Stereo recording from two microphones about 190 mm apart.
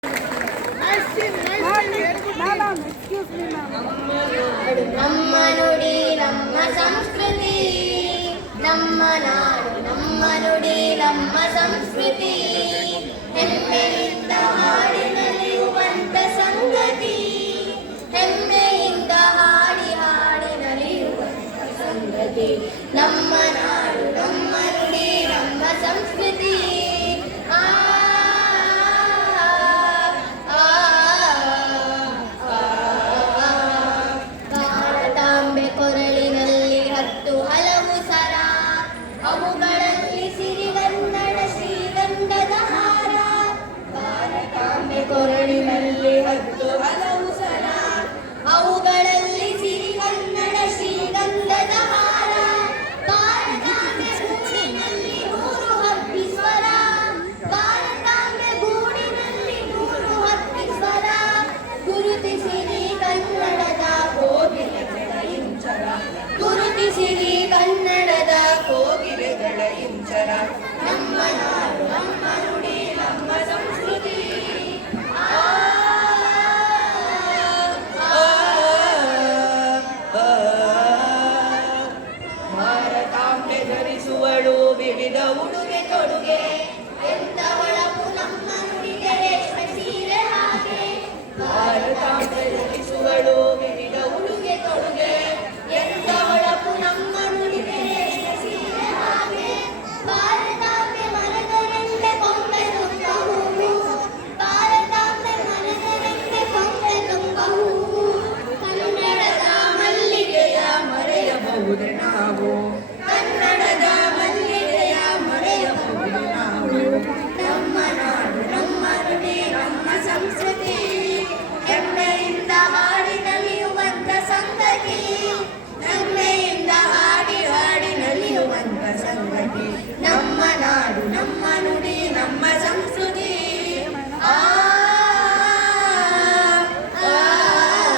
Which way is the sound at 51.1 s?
30° right (ahead or behind).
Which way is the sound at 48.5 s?
30° right (ahead or behind).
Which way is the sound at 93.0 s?
30° right (ahead or behind).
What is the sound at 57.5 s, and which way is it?
Children playing, 30° right (ahead or behind).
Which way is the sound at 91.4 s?
30° right (ahead or behind).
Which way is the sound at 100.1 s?
30° right (ahead or behind).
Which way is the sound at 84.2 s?
35° right (ahead or behind).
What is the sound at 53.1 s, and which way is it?
Children playing, 30° right (ahead or behind).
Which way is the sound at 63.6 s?
30° right (ahead or behind).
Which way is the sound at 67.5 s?
55° right (ahead or behind).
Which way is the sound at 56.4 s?
30° right (ahead or behind).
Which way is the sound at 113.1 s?
30° right (ahead or behind).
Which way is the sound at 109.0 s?
30° right (ahead or behind).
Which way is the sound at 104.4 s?
30° right (ahead or behind).